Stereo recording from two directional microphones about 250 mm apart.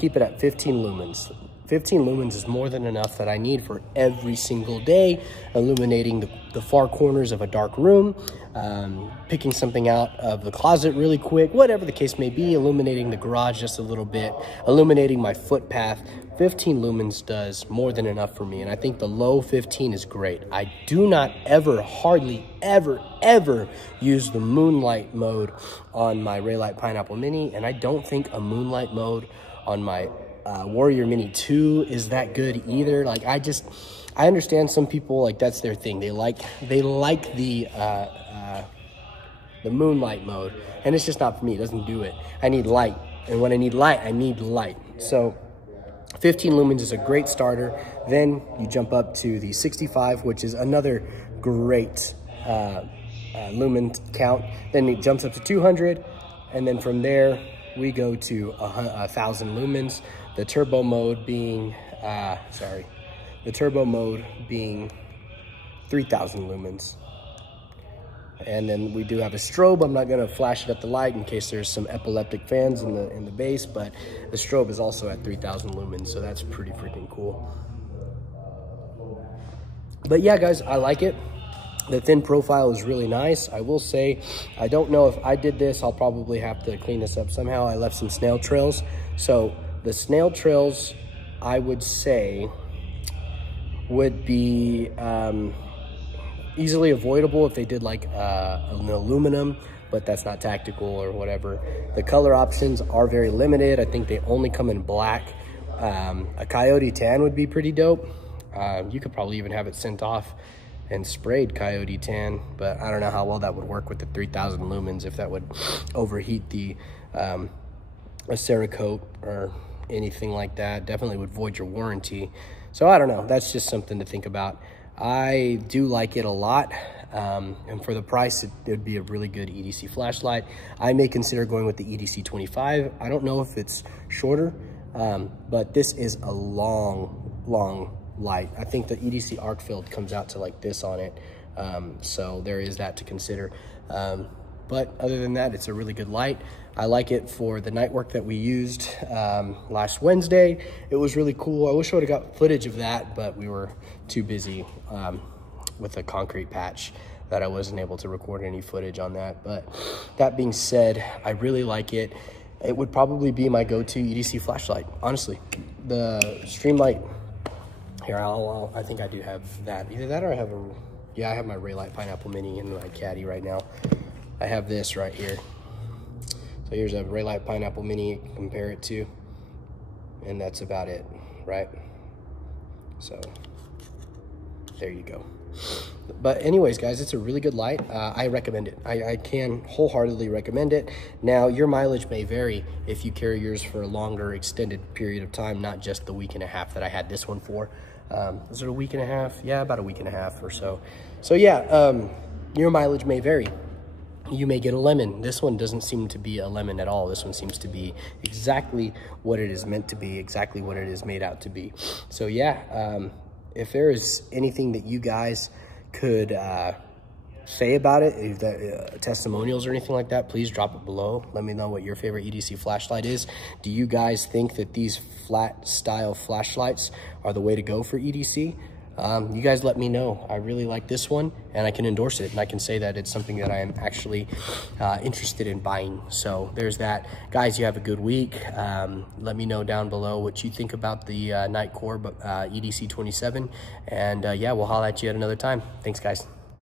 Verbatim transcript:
keep it at fifteen lumens. fifteen lumens is more than enough that I need for every single day, illuminating the, the far corners of a dark room, um, picking something out of the closet really quick, whatever the case may be, illuminating the garage just a little bit, illuminating my footpath. fifteen lumens does more than enough for me, and I think the low fifteen is great. I do not ever, hardly ever, ever use the moonlight mode on my Raylight Pineapple Mini, and I don't think a moonlight mode on my uh, Warrior Mini two is that good either. Like, I just, I understand some people, like, that's their thing. They like, they like the, uh, uh, the moonlight mode, and it's just not for me. It doesn't do it. I need light, and when I need light, I need light. So fifteen lumens is a great starter. Then you jump up to the sixty-five, which is another great uh, uh, lumen count. Then it jumps up to two hundred, and then from there we go to a, a thousand lumens. The turbo mode being, uh, sorry, the turbo mode being three thousand lumens. And then we do have a strobe. I'm not gonna flash it at the light in case there's some epileptic fans in the in the base, but the strobe is also at three thousand lumens, so that's pretty freaking cool. But yeah, guys, I like it. The thin profile is really nice. I will say, I don't know if I did this, I'll probably have to clean this up somehow. I left some snail trails. So the snail trails, I would say, would be um, easily avoidable if they did like uh, an aluminum, but that's not tactical or whatever. The color options are very limited. I think they only come in black. Um, a coyote tan would be pretty dope. Uh, you could probably even have it sent off and sprayed coyote tan, but I don't know how well that would work with the three thousand lumens, if that would overheat the um, a Cerakote or anything like that. Definitely would void your warranty. So I don't know, that's just something to think about. I do like it a lot, um, and for the price, it would be a really good E D C flashlight. I may consider going with the E D C twenty-five. I don't know if it's shorter, um, but this is a long, long light. I think the E D C arc field comes out to like this on it, um, so there is that to consider. Um, but other than that, it's a really good light. I like it for the night work that we used um, last Wednesday. It was really cool. I wish I would have got footage of that, but we were too busy um, with a concrete patch that I wasn't able to record any footage on that. But that being said, I really like it. It would probably be my go-to E D C flashlight, honestly. The Streamlight, here, I'll, I'll, I think I do have that. Either that or I have a, yeah, I have my Raylight Pineapple Mini in my caddy right now. I have this right here. So here's a Raylight Pineapple Mini to compare it to, and that's about it, right? So there you go. But anyways, guys, it's a really good light. Uh, I recommend it. I, I can wholeheartedly recommend it. Now, your mileage may vary if you carry yours for a longer, extended period of time, not just the week and a half that I had this one for. Um, is it a week and a half? Yeah, about a week and a half or so. So yeah, um, your mileage may vary. You may get a lemon. This one doesn't seem to be a lemon at all. This one seems to be exactly what it is meant to be, exactly what it is made out to be. So yeah, um, if there is anything that you guys could uh, say about it, if that, uh, testimonials or anything like that, please drop it below. Let me know what your favorite E D C flashlight is. Do you guys think that these flat style flashlights are the way to go for E D C? Um, you guys let me know. I really like this one, and I can endorse it, and I can say that it's something that I am actually uh, interested in buying. So there's that. Guys, you have a good week. Um, let me know down below what you think about the uh, Nitecore uh, E D C twenty-seven, and uh, yeah, we'll holler at you at another time. Thanks, guys.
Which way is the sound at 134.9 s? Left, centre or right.
Centre.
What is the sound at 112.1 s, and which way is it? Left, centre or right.
Speech, centre.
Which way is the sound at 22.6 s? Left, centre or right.
Centre.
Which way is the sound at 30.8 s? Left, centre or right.
Centre.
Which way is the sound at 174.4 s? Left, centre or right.
Centre.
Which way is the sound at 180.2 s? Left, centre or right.
Centre.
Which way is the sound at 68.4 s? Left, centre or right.
Centre.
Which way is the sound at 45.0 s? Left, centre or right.
Centre.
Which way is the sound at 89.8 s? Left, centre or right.
Centre.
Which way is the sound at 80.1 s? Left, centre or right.
Centre.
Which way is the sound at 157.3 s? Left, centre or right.
Centre.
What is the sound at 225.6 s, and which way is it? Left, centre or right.
Speech, centre.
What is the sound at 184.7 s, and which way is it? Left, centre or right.
Speech, centre.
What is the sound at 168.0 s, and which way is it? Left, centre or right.
Speech, centre.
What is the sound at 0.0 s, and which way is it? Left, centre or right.
Speech, centre.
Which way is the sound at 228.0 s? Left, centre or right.
Centre.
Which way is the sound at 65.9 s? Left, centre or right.
Centre.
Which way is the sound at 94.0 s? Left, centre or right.
Centre.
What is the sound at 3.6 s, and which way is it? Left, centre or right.
Speech, centre.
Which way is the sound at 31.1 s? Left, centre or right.
Centre.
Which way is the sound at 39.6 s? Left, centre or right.
Centre.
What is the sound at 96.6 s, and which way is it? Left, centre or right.
Speech, centre.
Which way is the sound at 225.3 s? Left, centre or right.
Right.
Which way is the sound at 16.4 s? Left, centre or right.
Centre.